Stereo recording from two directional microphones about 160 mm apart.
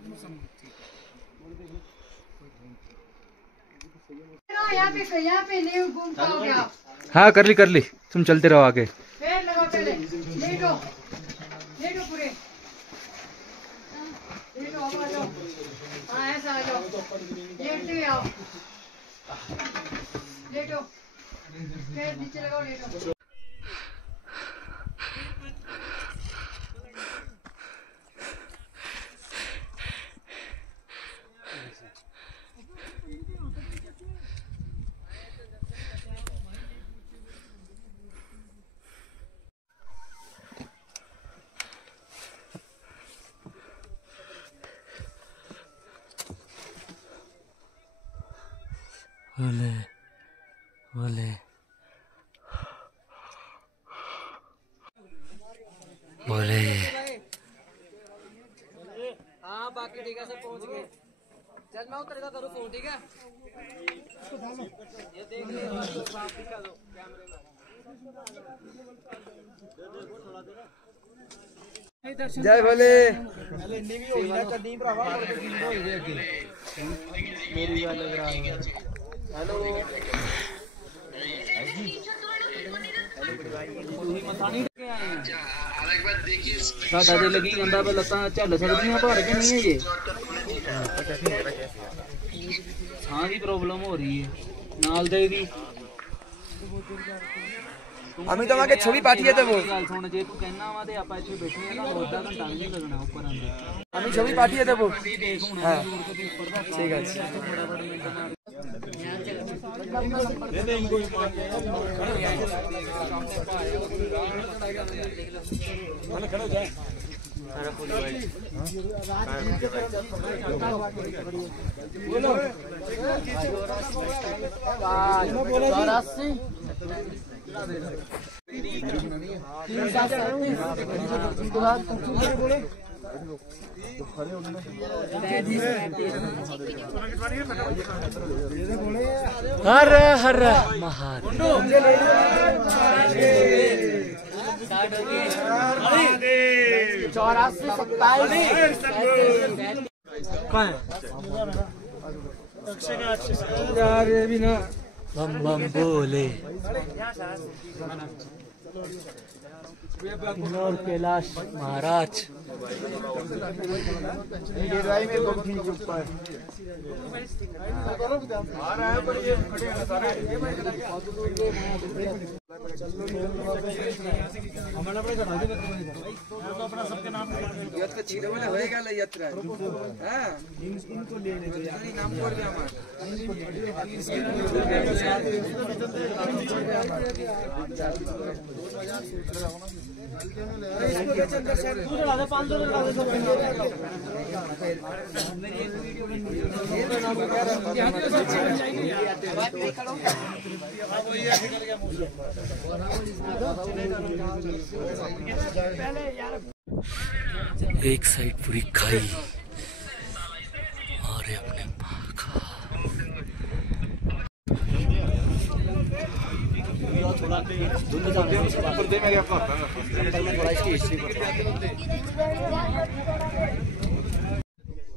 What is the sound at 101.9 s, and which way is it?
Speech, 40° left (ahead or behind).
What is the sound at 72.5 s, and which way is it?
A man's voice, 60° left (ahead or behind).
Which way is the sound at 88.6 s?
20° left (ahead or behind).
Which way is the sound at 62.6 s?
85° left.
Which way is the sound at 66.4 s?
10° left (ahead or behind).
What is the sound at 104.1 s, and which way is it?
Speech, 25° left (ahead or behind).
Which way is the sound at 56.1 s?
Centre (ahead or behind).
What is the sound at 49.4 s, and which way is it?
Speech, 30° left (ahead or behind).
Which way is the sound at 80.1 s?
Centre (ahead or behind).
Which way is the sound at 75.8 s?
50° left (ahead or behind).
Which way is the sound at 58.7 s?
15° left (ahead or behind).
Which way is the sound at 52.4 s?
10° right (ahead or behind).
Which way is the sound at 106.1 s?
55° left (ahead or behind).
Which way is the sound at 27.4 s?
20° right (ahead or behind).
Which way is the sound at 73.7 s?
50° right (ahead or behind).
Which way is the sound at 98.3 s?
15° left (ahead or behind).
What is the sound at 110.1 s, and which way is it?
A man's voice, 45° left (ahead or behind).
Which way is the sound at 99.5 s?
10° left (ahead or behind).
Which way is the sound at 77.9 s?
35° left (ahead or behind).